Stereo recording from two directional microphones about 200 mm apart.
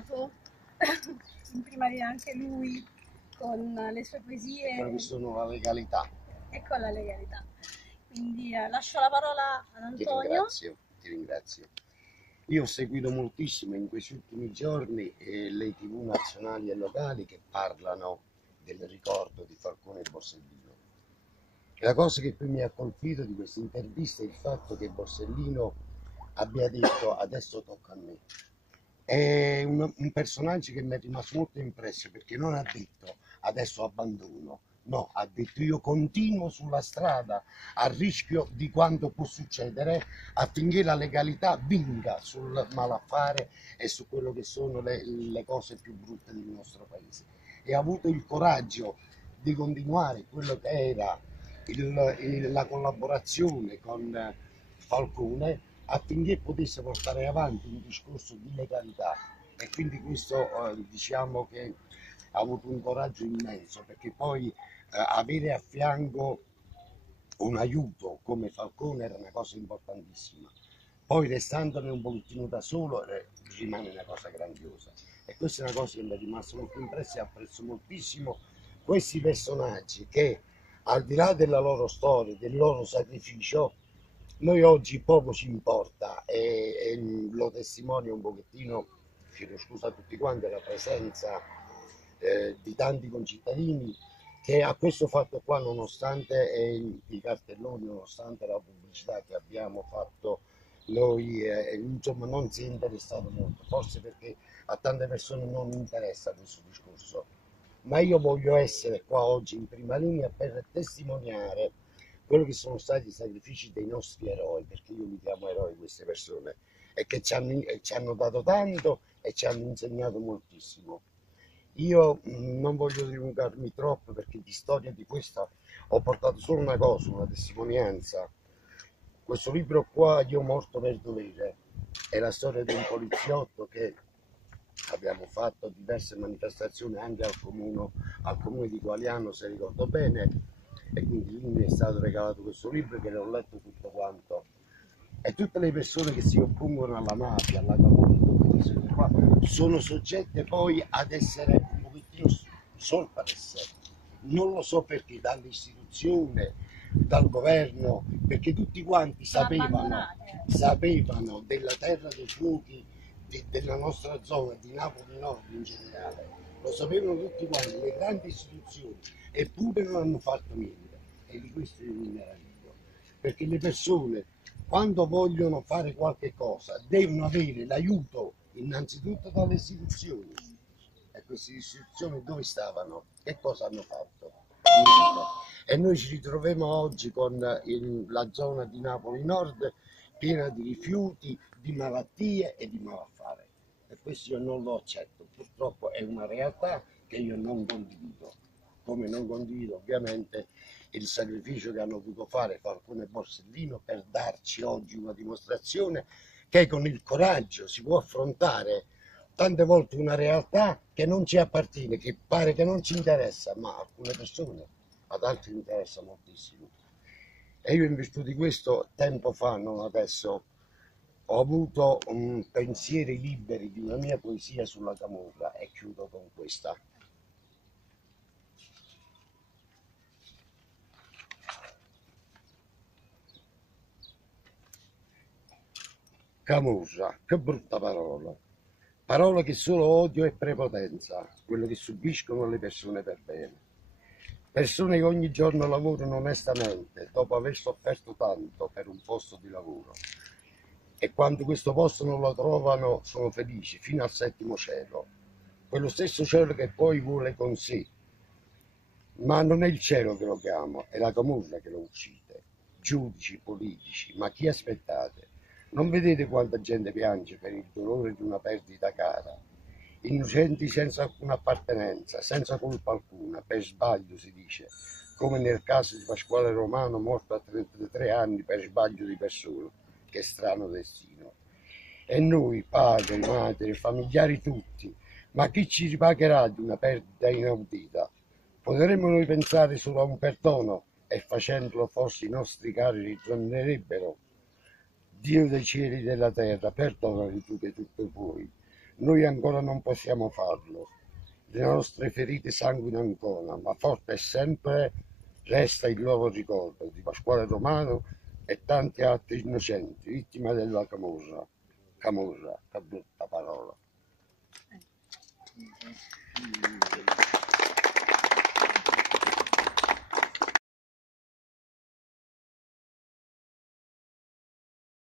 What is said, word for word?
imprimare anche lui con le sue poesie. Per sono la legalità. Ecco la legalità. Quindi eh, lascio la parola ad Antonio. Ti ringrazio, ti ringrazio. Io ho seguito moltissimo in questi ultimi giorni eh, le tivù nazionali e locali che parlano del ricordo di Falcone e Borsellino. E la cosa che più mi ha colpito di questa intervista è il fatto che Borsellino abbia detto adesso tocca a me. È un, un personaggio che mi è rimasto molto impresso, perché non ha detto adesso abbandono, no, ha detto io continuo sulla strada a rischio di quanto può succedere affinché la legalità vinca sul malaffare e su quello che sono le, le cose più brutte del nostro paese. E ha avuto il coraggio di continuare quello che era il, il, la collaborazione con Falcone affinché potesse portare avanti un discorso di legalità, e quindi questo eh, diciamo che ha avuto un coraggio immenso, perché poi eh, avere a fianco un aiuto come Falcone era una cosa importantissima, poi restandone un pochettino da solo eh, rimane una cosa grandiosa, e questa è una cosa che mi è rimasta molto impressa, e apprezzo moltissimo questi personaggi che al di là della loro storia, del loro sacrificio, noi oggi poco ci importa, e, e lo testimonia un pochettino, chiedo scusa a tutti quanti, la presenza eh, di tanti concittadini che a questo fatto qua, nonostante eh, i cartelloni, nonostante la pubblicità che abbiamo fatto noi, eh, insomma non si è interessato molto, forse perché a tante persone non interessa questo discorso, ma io voglio essere qua oggi in prima linea per testimoniare quello che sono stati i sacrifici dei nostri eroi, perché io li chiamo eroi queste persone, e che ci hanno, ci hanno dato tanto e ci hanno insegnato moltissimo. Io non voglio dilungarmi troppo, perché di storia di questa ho portato solo una cosa, una testimonianza. Questo libro qua, Io morto per dovere, è la storia di un poliziotto che abbiamo fatto diverse manifestazioni anche al comune, al comune di Qualiano, se ricordo bene, e quindi lì mi è stato regalato questo libro che l'ho letto tutto quanto, e tutte le persone che si oppongono alla mafia, alla camorra, sono soggette poi ad essere un pochettino sorprese, non lo so perché, dall'istituzione, dal governo, perché tutti quanti sapevano, sapevano della terra dei fuochi di, della nostra zona, di Napoli Nord in generale, lo sapevano tutti quanti, le grandi istituzioni, eppure non hanno fatto niente, e di questo io mi meraviglio, perché le persone quando vogliono fare qualche cosa devono avere l'aiuto innanzitutto dalle istituzioni, E queste istituzioni dove stavano? Che cosa hanno fatto? Niente. E noi ci ritroviamo oggi con il, la zona di Napoli Nord piena di rifiuti, di malattie e di malaffare. E questo io non lo accetto, purtroppo è una realtà che io non condivido, come non condivido ovviamente il sacrificio che hanno dovuto fare Falcone e Borsellino per darci oggi una dimostrazione che con il coraggio si può affrontare tante volte una realtà che non ci appartiene, che pare che non ci interessa, ma a alcune persone, ad altri interessa moltissimo. E io in virtù di questo tempo fa, non adesso, ho avuto um, pensieri liberi di una mia poesia sulla camorra e chiudo con questa. Camorra, che brutta parola, parola che solo odio e prepotenza, quello che subiscono le persone per bene. Persone che ogni giorno lavorano onestamente, dopo aver sofferto tanto per un posto di lavoro. E quando questo posto non lo trovano sono felici fino al settimo cielo, quello stesso cielo che poi vuole con sé, ma non è il cielo che lo chiama, è la camorra che lo uccide. Giudici, politici, ma chi aspettate? Non vedete quanta gente piange per il dolore di una perdita cara? Innocenti senza alcuna appartenenza, senza colpa alcuna, per sbaglio si dice, come nel caso di Pasquale Romano morto a trentatré anni per sbaglio di persona. Che strano destino. E noi, padri, madri, familiari tutti, ma chi ci ripagherà di una perdita inaudita? Potremmo noi pensare solo a un perdono e facendolo forse i nostri cari ritornerebbero? Dio dei cieli e della terra, perdonali tu che tutto puoi. Noi ancora non possiamo farlo. Le nostre ferite sanguinano ancora, ma forte e sempre resta il loro ricordo di Pasquale Romano e tanti altri innocenti, vittime della camorra. Camorra, che brutta parola.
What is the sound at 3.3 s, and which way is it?
A woman's voice, 5° left (ahead or behind).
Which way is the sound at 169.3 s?
10° right (ahead or behind).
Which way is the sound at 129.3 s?
10° right (ahead or behind).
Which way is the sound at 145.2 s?
10° right (ahead or behind).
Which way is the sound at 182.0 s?
Centre (ahead or behind).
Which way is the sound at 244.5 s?
10° right (ahead or behind).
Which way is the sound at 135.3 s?
10° right (ahead or behind).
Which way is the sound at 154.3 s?
5° right (ahead or behind).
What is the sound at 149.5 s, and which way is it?
Speech, 10° right (ahead or behind).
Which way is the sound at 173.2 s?
15° right (ahead or behind).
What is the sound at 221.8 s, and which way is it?
Speech, 5° right (ahead or behind).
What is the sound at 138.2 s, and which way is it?
Speech, 10° right (ahead or behind).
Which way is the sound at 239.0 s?
5° right (ahead or behind).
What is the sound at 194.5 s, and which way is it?
Speech, centre (ahead or behind).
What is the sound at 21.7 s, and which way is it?
Speech, 5° left (ahead or behind).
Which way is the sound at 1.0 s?
Centre (ahead or behind).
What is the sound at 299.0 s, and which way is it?
Speech, 10° right (ahead or behind).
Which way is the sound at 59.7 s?
15° right (ahead or behind).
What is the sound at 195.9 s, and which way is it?
A man's voice, 30° right (ahead or behind).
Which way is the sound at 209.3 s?
10° left (ahead or behind).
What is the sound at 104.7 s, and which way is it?
Speech, centre (ahead or behind).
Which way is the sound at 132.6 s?
35° left (ahead or behind).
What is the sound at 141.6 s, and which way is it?
Speech, 10° right (ahead or behind).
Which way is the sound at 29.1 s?
10° left (ahead or behind).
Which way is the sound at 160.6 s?
10° right (ahead or behind).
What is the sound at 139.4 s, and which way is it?
Speech, 15° right (ahead or behind).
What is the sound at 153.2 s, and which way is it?
Speech, 30° left (ahead or behind).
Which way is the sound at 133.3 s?
10° right (ahead or behind).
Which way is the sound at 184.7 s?
10° left (ahead or behind).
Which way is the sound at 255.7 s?
5° right (ahead or behind).